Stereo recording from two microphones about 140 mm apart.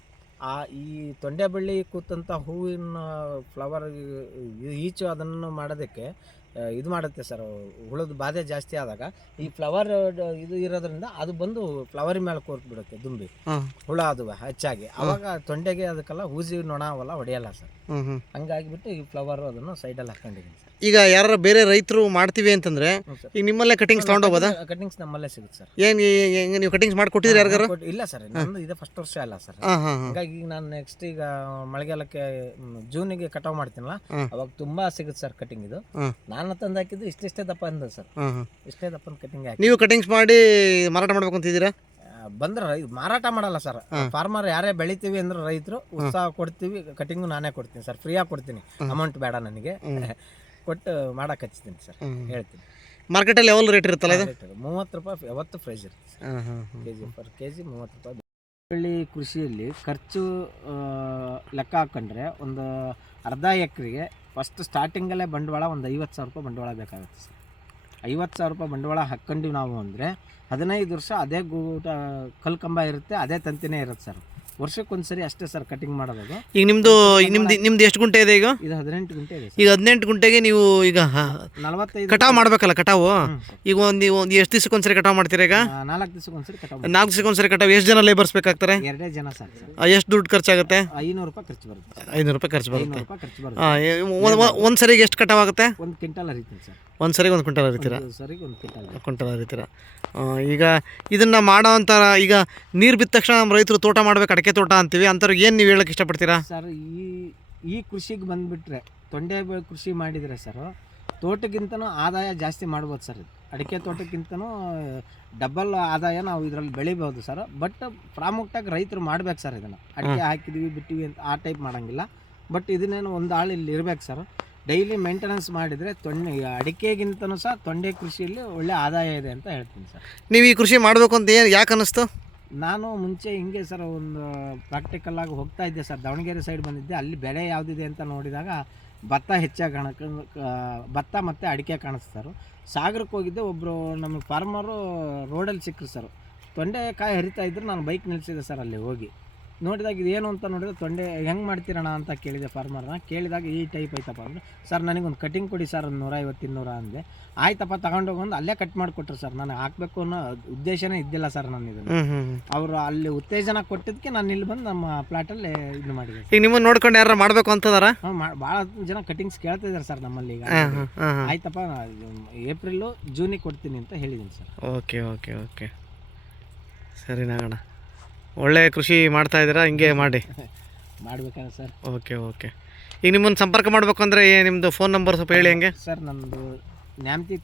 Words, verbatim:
ಆ ಈ ತೊಂಡೆಬಳ್ಳಿ ಕೂತಂಥ ಹೂವಿನ ಫ್ಲವರ್ ಈಚು ಅದನ್ನು ಮಾಡೋದಕ್ಕೆ ಇದು ಮಾಡುತ್ತೆ ಸರ್, ಹುಳದ ಬಾಧೆ ಜಾಸ್ತಿ ಆದಾಗ ಈ ಫ್ಲವರ್ ಇದು ಇರೋದ್ರಿಂದ ಅದು ಬಂದು ಫ್ಲವರ್ ಮೇಲೆ ಕೂರ್ತು ಬಿಡುತ್ತೆ ದುಂಬಿ ಹುಳ ಅದು ಹೆಚ್ಚಾಗಿ. ಅವಾಗ ತೊಂಡೆಗೆ ಅದಕ್ಕೆಲ್ಲ ಹೂಜಿ ನೊಣ ಅವೆಲ್ಲ ಹೊಡೆಯಲ್ಲ ಸರ್. ಹಂಗಾಗಿಬಿಟ್ಟು ಈ ಫ್ಲವರ್ ಅದನ್ನು ಸೈಡಲ್ಲಿ ಹಾಕೊಂಡಿದ್ದೀನಿ ಸರ್. ಈಗ ಯಾರು ಬೇರೆ ರೈತರು ಮಾಡ್ತೀವಿ ಅಂತಂದ್ರೆ ಈಗ ನಿಮ್ಮಲ್ಲೇ ಕಟಿಂಗ್ಸ್ ತಗೊಂಡೋಗ್ಬೋದಾ? ಕಟಿಂಗ್ಸ್ ನಮ್ಮಲ್ಲೇ ಸಿಗುತ್ತೆ ಸರ್. ಏನು ನೀವು ಕಟಿಂಗ್ಸ್ ಮಾಡಿಕೊಟ್ಟಿದ್ರೆ ಯಾರಿಗಾರು? ಇಲ್ಲ ಸರ್, ನಂದು ಇದೆ ಫಸ್ಟ್ ವರ್ಷ ಅಲ್ಲ ಸರ್. ಹಾಗಾಗಿ ಈಗ ನಾನು ನೆಕ್ಸ್ಟ್ ಈಗ ಮಳೆಗಾಲಕ್ಕೆ ಜೂನಿಗೆ ಕಟಾವ್ ಮಾಡ್ತೀನಲ್ಲ, ಅವಾಗ ತುಂಬಾ ಸಿಗುತ್ತೆ ಸರ್ ಕಟಿಂಗ್. ಇದು ನಾನು ತಂದು ಹಾಕಿದ್ದು ಇಷ್ಟಿಷ್ಟೇ ದಪ್ಪ ಅಂದ ಸರ್, ಇಷ್ಟೇ ದಪ್ಪ ಕಟಿಂಗ್ ಹಾಕಿ. ನೀವು ಕಟಿಂಗ್ಸ್ ಮಾಡಿ ಮಾರಾಟ ಮಾಡ್ಬೇಕು ಅಂತಿದ್ದೀರಾ? ಬಂದ್ರೆ ಮಾರಾಟ ಮಾಡಲ್ಲ ಸರ್. ಫಾರ್ಮರ್ ಯಾರೇ ಬೆಳಿತೀವಿ ಅಂದ್ರೆ ರೈತರು ಉತ್ಸಾಹ ಕೊಡ್ತೀವಿ, ಕಟಿಂಗು ನಾನೇ ಕೊಡ್ತೀನಿ ಸರ್, ಫ್ರೀಯಾಗಿ ಕೊಡ್ತೀನಿ, ಅಮೌಂಟ್ ಬೇಡ ನನಗೆ, ಕೊಟ್ಟು ಮಾಡಕ್ಕೆ ಹಚ್ತೀನಿ ಸರ್. ಹೇಳ್ತೀನಿ ಮಾರ್ಕೆಟಲ್ಲಿ ಯಾವಾಗ ರೇಟ್ ಇರುತ್ತಲ್ಲ? ಮೂವತ್ತು ರೂಪಾಯಿ ಯಾವತ್ತು ಪ್ರೈಸ್ ಇರುತ್ತೆ K G, per K G ಮೂವತ್ತು ರೂಪಾಯಿ. ಬೆಳ್ಳಿ ಕೃಷಿಯಲ್ಲಿ ಖರ್ಚು ಲೆಕ್ಕ ಹಾಕೊಂಡ್ರೆ ಒಂದು ಅರ್ಧ ಎಕರೆಗೆ ಫಸ್ಟ್ ಸ್ಟಾರ್ಟಿಂಗಲ್ಲೇ ಬಂಡವಾಳ ಒಂದು ಐವತ್ತು ಸಾವಿರ ರೂಪಾಯಿ ಬಂಡವಾಳ ಬೇಕಾಗುತ್ತೆ ಸರ್. ಐವತ್ತು ಸಾವಿರ ರೂಪಾಯಿ ಬಂಡವಾಳ ಹಾಕ್ಕೊಂಡಿವಿ ನಾವು ಅಂದರೆ ಹದಿನೈದು ವರ್ಷ ಅದೇ ಗೂಟ ಕಲ್ ಕಂಬ ಇರುತ್ತೆ, ಅದೇ ತಂತಿನೇ ಇರುತ್ತೆ ಸರ್. ವರ್ಷಕ್ಕೊಂದ್ಸರಿ ಅಷ್ಟೇ ಸರ್ ಕಟಿಂಗ್ ಮಾಡೋದು. ಈಗ ನಿಮ್ಮದು ನಿಮ್ದು ನಿಮ್ದು ಎಷ್ಟು ಗುಂಟೆ ಇದೆ ಈಗ? ಇದು ಹದಿನೆಂಟು ಗುಂಟೆ ಇದೆ. ಈಗ ಹದಿನೆಂಟು ಗುಂಟೆಗೆ ನೀವು ಈಗ ನಲವತ್ತೈದು ಕಟಾವು ಮಾಡಬೇಕಲ್ಲ? ಕಟಾವು ಈಗ ಒಂದು ಒಂದು ಎಷ್ಟು ದಿವಸಕ್ಕೊಂದ್ಸರಿ ಕಟಾವು ಮಾಡ್ತೀರಾ? ಈಗ ನಾಲ್ಕು ದಿವಸಕ್ಕೊಂದ್ಸರಿ ಕಟಾವು. ನಾಲ್ಕು ದಿವಸಕ್ಕೊಂದ್ಸರಿ ಕಟಾವು. ಎಷ್ಟು ಜನ ಲೇಬರ್ಸ್ ಬೇಕಾಗ್ತಾರೆ? ಎರಡೇ ಜನ ಸರ್. ಎಷ್ಟು ದುಡ್ಡು ಖರ್ಚಾಗುತ್ತೆ? ಐನೂರು ರೂಪಾಯಿ ಖರ್ಚು ಬರುತ್ತೆ. ಐನೂರು ರೂಪಾಯಿ ಖರ್ಚು ಬರುತ್ತೆ. ಖರ್ಚು ಬರುತ್ತೆ. ಒಂದು ಸರಿಗೆ ಎಷ್ಟು ಕಟಾವು ಆಗುತ್ತೆ? ಒಂದು ಕ್ವಿಂಟಲ್ ಹರಿತೀನಿ ಸರ್. ಒಂದು ಸರಿಗೆ ಒಂದು ಕ್ವಿಂಟಲ್ ಹರಿತೀರಾ? ಸರಿಗೆ ಒಂದು ಕ್ವಿಂಟಲ್ ಕ್ವಿಂಟಲ್ ಹರಿತೀರಾ. ಈಗ ಇದನ್ನು ಮಾಡೋ ಅಂಥ ಈಗ ನೀರು ಬಿದ್ದ ತಕ್ಷಣ ನಮ್ಮ ರೈತರು ತೋಟ ಮಾಡ್ಬೇಕು, ಅಡಿಕೆ ತೋಟ ಅಂತೀವಿ, ಅಂಥವ್ರಿಗೆ ಏನು ನೀವು ಹೇಳಕ್ಕೆ ಇಷ್ಟಪಡ್ತೀರಾ ಸರ್? ಈ ಈ ಕೃಷಿಗೆ ಬಂದುಬಿಟ್ರೆ ತೊಂಡೆ ಕೃಷಿ ಮಾಡಿದರೆ ಸರ್ ತೋಟಕ್ಕಿಂತನೂ ಆದಾಯ ಜಾಸ್ತಿ ಮಾಡ್ಬೋದು ಸರ್. ಅಡಿಕೆ ತೋಟಕ್ಕಿಂತನೂ ಡಬಲ್ ಆದಾಯ ನಾವು ಇದರಲ್ಲಿ ಬೆಳಿಬೋದು ಸರ್. ಬಟ್ ಪ್ರಾಮುಖ್ಯವಾಗಿ ರೈತರು ಮಾಡ್ಬೇಕು ಸರ್. ಇದನ್ನು ಅಡಿಕೆ ಹಾಕಿದ್ವಿ ಬಿಟ್ಟಿವಿ ಅಂತ ಆ ಟೈಪ್ ಮಾಡೋಂಗಿಲ್ಲ. ಬಟ್ ಇದನ್ನೇನು ಒಂದು ಆಳು ಇಲ್ಲಿ ಇರ್ಬೇಕು ಸರ್. ಡೈಲಿ ಮೇಂಟೆನೆನ್ಸ್ ಮಾಡಿದರೆ ತೊಂಡೆ ಅಡಿಕೆಗಿಂತನೂ ಸಹ ತೊಂಡೆ ಕೃಷಿಯಲ್ಲಿ ಒಳ್ಳೆ ಆದಾಯ ಇದೆ ಅಂತ ಹೇಳ್ತೀನಿ ಸರ್. ನೀವು ಈ ಕೃಷಿ ಮಾಡಬೇಕು ಅಂತ ಏನು ಯಾಕೆ ಅನ್ನಿಸ್ತು? ನಾನು ಮುಂಚೆ ಹಿಂಗೆ ಸರ್ ಒಂದು ಪ್ರಾಕ್ಟಿಕಲ್ಲಾಗಿ ಹೋಗ್ತಾ ಇದ್ದೆ ಸರ್, ದಾವಣಗೆರೆ ಸೈಡ್ ಬಂದಿದ್ದೆ. ಅಲ್ಲಿ ಬೆಳೆ ಯಾವುದಿದೆ ಅಂತ ನೋಡಿದಾಗ ಭತ್ತ ಹೆಚ್ಚಾಗಿ ಕಾಣ ಭತ್ತ ಮತ್ತು ಅಡಿಕೆ ಕಾಣಿಸ್ತಾರೆ. ಸಾಗರಕ್ಕೆ ಹೋಗಿದ್ದೆ, ಒಬ್ಬರು ನಮಗೆ ಫಾರ್ಮರು ರೋಡಲ್ಲಿ ಸಿಕ್ಕರು ಸರ್. ತೊಂಡೆಕಾಯಿ ಹರಿತಾ ಇದ್ರು, ನಾನು ಬೈಕ್ ನಿಲ್ಲಿಸಿದೆ ಸರ್. ಅಲ್ಲಿ ಹೋಗಿ ನೋಡಿದಾಗ ಇದೇನು ಅಂತ ನೋಡಿದ್ರೆ ತೊಂಡೆ ಹೆಂಗೆ ಮಾಡ್ತೀರಣ್ಣ ಅಂತ ಕೇಳಿದೆ ಫಾರ್ಮರ್ನ. ಕೇಳಿದಾಗ ಈ ಟೈಪ್ ಐತಪ್ಪ ಅಂದರೆ, ಸರ್ ನನಗೊಂದು ಕಟಿಂಗ್ ಕೊಡಿ ಸರ್ ಒಂದು ನೂರೈವತ್ತು ಇನ್ನೂರ ಅಂದೆ. ಆಯ್ತಪ್ಪ ತಗೊಂಡೋಗೊಂದು ಅಲ್ಲೇ ಕಟ್ ಮಾಡಿಕೊಟ್ರು ಸರ್. ನಾನು ಹಾಕಬೇಕು ಅನ್ನೋ ಉದ್ದೇಶನೇ ಇದ್ದಿಲ್ಲ ಸರ್ ನಾನು ಇದನ್ನು. ಅವರು ಅಲ್ಲಿ ಉತ್ತೇಜನ ಕೊಟ್ಟಿದ್ದಕ್ಕೆ ನಾನು ಇಲ್ಲಿ ಬಂದು ನಮ್ಮ ಪ್ಲಾಟಲ್ಲಿ ಇದು ಮಾಡಿದೆ. ಈಗ ನಿಮ್ಮನ್ನು ನೋಡ್ಕೊಂಡು ಯಾರು ಮಾಡಬೇಕು ಅಂತದಾರ? ಹಾಂ, ಭಾಳ ಜನ ಕಟಿಂಗ್ಸ್ ಕೇಳ್ತಿದ್ದಾರೆ ಸರ್ ನಮ್ಮಲ್ಲಿ. ಈಗ ಆಯ್ತಪ್ಪ ಏಪ್ರಿಲು ಜೂನಿಗೆ ಕೊಡ್ತೀನಿ ಅಂತ ಹೇಳಿದ್ದೀನಿ ಸರ್. ಓಕೆ ಓಕೆ ಓಕೆ ಸರಿ ನಾಗಣ್ಣ, ಒಳ್ಳೆ ಕೃಷಿ ಮಾಡ್ತಾ ಇದ್ದೀರಾ, ಹಿಂಗೆ ಮಾಡಿ ಮಾಡಬೇಕಲ್ಲ ಸರ್. ಓಕೆ ಓಕೆ ಈಗ ನಿಮ್ಮನ್ನು ಸಂಪರ್ಕ ಮಾಡಬೇಕು ಅಂದರೆ ನಿಮ್ಮದು ಫೋನ್ ನಂಬರ್ ಸ್ವಲ್ಪ ಹೇಳಿ. ಹಂಗೆ ಸರ್ ನಮ್ಮದು ನ್ಯಾಮತಿ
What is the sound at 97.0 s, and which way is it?
Speech, 5° left (ahead or behind).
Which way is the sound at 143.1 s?
30° left (ahead or behind).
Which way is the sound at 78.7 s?
25° left (ahead or behind).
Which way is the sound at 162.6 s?
30° left (ahead or behind).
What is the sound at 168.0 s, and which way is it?
Speech, 35° left (ahead or behind).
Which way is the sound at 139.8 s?
30° left (ahead or behind).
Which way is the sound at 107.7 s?
25° left (ahead or behind).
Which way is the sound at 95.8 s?
25° left (ahead or behind).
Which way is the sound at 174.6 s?
5° left (ahead or behind).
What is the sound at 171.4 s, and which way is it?
Speech, 35° left (ahead or behind).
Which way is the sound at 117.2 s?
30° left (ahead or behind).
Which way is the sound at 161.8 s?
5° left (ahead or behind).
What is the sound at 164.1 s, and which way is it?
Speech, 40° left (ahead or behind).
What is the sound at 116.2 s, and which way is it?
Speech, 25° left (ahead or behind).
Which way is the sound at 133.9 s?
30° left (ahead or behind).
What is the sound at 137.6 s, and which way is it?
Speech, 25° left (ahead or behind).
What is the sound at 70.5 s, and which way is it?
Speech, 20° left (ahead or behind).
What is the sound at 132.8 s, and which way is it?
Speech, 30° left (ahead or behind).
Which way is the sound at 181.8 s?
5° left (ahead or behind).